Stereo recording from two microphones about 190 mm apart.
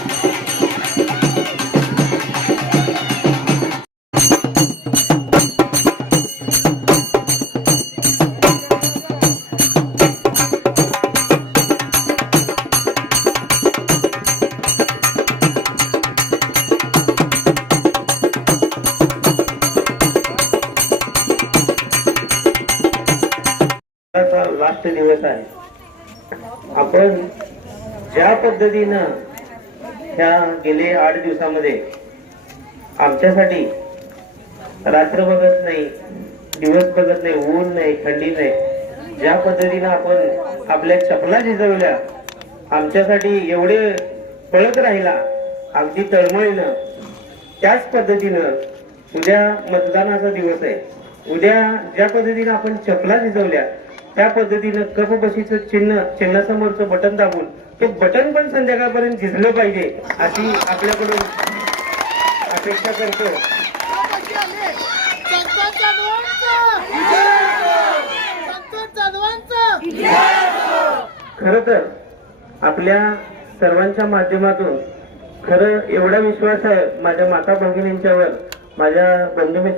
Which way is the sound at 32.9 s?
50° right (ahead or behind).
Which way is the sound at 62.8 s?
50° right (ahead or behind).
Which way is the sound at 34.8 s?
55° right (ahead or behind).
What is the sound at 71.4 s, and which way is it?
A man's voice, 65° right (ahead or behind).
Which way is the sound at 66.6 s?
60° right (ahead or behind).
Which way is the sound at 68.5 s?
55° right (ahead or behind).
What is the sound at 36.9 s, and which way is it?
A man's voice, 50° right (ahead or behind).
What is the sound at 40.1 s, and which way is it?
Speech, 55° right (ahead or behind).